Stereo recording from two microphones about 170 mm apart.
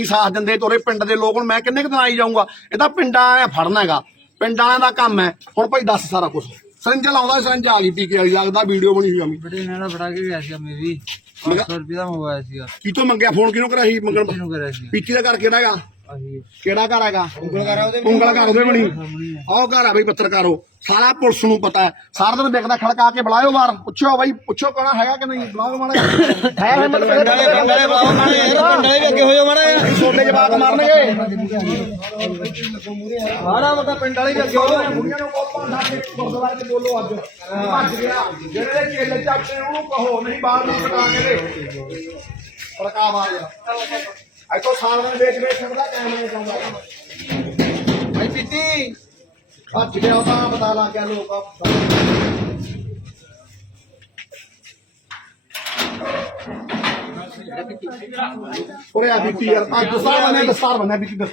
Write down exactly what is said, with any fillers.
ਸਾਥ ਦਿੰਦੇ ਤੋਰੇ ਪਿੰਡ ਦੇ ਲੋਕ ਮੈਂ ਕਿੰਨੇ ਕੁ ਦਿਨ ਆਈ ਜਾਊਂਗਾ ਇਹ ਤਾਂ ਪਿੰਡਾਂ ਆ ਫੜਨਾ ਹੈਗਾ ਪਿੰਡਾਂ ਵਾਲਿਆਂ ਦਾ ਕੰਮ ਹੈ ਹੁਣ ਭਾਈ ਦੱਸ ਸਾਰਾ ਕੁਝ ਸਰੰਜ ਲਾਉਂਦਾ ਸਰੰਜ ਆ ਗਈ ਪੀਕੇ ਵਾਲੀ ਲੱਗਦਾ ਵੀਡੀਓ ਬਣੀ ਹੋਈ ਬੜੇ ਨਾਲ ਫੜਾ ਕੇ ਗਿਆ ਸੀ ਮੇਰੀ ਪੰਜ ਸੌ ਰੁਪਏ ਦਾ ਮੋਬਾਈਲ ਸੀਗਾ ਕਿਤੋਂ ਮੰਗਿਆ ਫੋਨ ਕਿਹਨੂੰ ਕਰਿਆ ਸੀ ਮੰਗਣ ਕਿਹਨੂੰ ਕਰਿਆ ਸੀ ਪੀਤੀ ਦਾ ਘਰ ਕਿਹੜਾ ਹੈਗਾ ਕਿਹੜਾ ਘਰ ਹੈਗਾ ਉਂਗਲ ਘਰ ਉਹਦੇ ਉਂਗਲ ਘਰ ਉਹਦੇ ਬਣੀ ਆਹ ਘਰ ਆ ਬਈ ਪੱਤਰਕਾਰੋ ਸਾਰਾ ਪੁਲਿਸ ਨੂੰ ਪਤਾ ਹੈ ਸਾਰਾ ਦਿਨ ਦੇਖਦਾ ਖੜਕਾ ਕੇ ਬੁਲਾਇਓ ਬਾਹਰ ਪੁੱਛੋ ਬਾਈ ਪੁੱਛੋ ਕੌਣ ਹੈਗਾ ਕਿ ਨਹੀਂ ਬੁਲਾਓ ਮਾੜਾ ਹੈ ਹਿੰਮਤ ਪਿੰਡਾਂ ਦੇ ਬੁਲਾਓ ਮਾੜੇ ਪਿੰਡਾਂ ਦੇ ਅੱਗੇ ਹੋ ਜਾਓ ਮਾੜਾ ਛੋਟੇ ਜਵਾਕ ਮਾਰਨਗੇ ਮਾੜਾ ਮੋਟਾ ਪਿੰਡ ਵਾਲੇ ਵੀ ਅੱਗੇ ਹੋ ਜਾਓ ਮੁੰਡਿਆਂ ਨੂੰ ਕੋਪਾਂ ਲਾ ਕੇ ਗੁਰਦੁਆਰੇ ਤੇ ਬੋਲੋ ਅੱਜ ਭੱਜ ਗਿਆ ਜਿਹੜੇ ਕੇਲੇ ਚੱਕਦੇ ਉਹਨੂੰ ਕਹੋ ਨਹੀਂ ਬਾਹਰ ਨੂੰ ਕਟਾ ਕੇ ਦੇ ਫੜਕਾ ਮਾਰ ਇੱਥੋਂ ਸਾਲ ਨੂੰ ਵੇਚ ਵੇਚ ਸਕਦਾ ਕੈਮਰੇ ਚਾਹੁੰਦਾ ਭਾਈ ਪੀਤੀ ਭੱਜ ਗਿਆ ਉਹ ਤਾਂ ਪਤਾ ਲੱਗ ਗਿਆ ਲੋਕ ਉਰੇ ਆ ਪੀਤੀ ਯਾਰ ਅੱਜ ਸਾਲ ਨੇ ਦਸਤਾਰ ਬੰਨਿਆ ਪੀਤੀ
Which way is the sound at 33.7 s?
5° left (ahead or behind).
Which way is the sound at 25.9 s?
10° right (ahead or behind).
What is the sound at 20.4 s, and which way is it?
Speech, 60° right (ahead or behind).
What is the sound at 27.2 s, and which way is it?
A man's voice, 50° right (ahead or behind).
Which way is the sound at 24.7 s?
35° right (ahead or behind).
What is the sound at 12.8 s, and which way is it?
A man's voice, 55° right (ahead or behind).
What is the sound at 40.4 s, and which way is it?
Speech, 15° right (ahead or behind).